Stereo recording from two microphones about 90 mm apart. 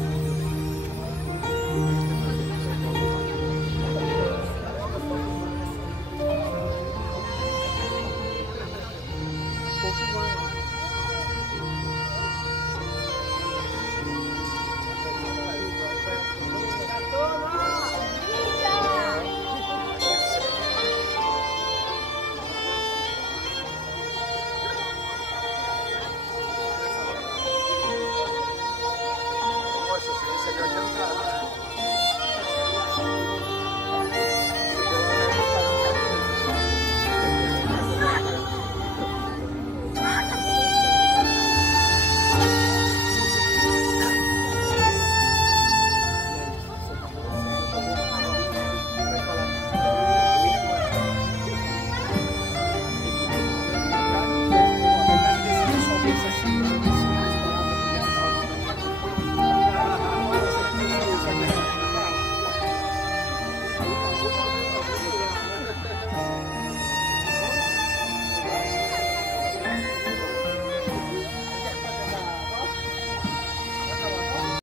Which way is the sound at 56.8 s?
15° left (ahead or behind).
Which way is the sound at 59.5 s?
15° left (ahead or behind).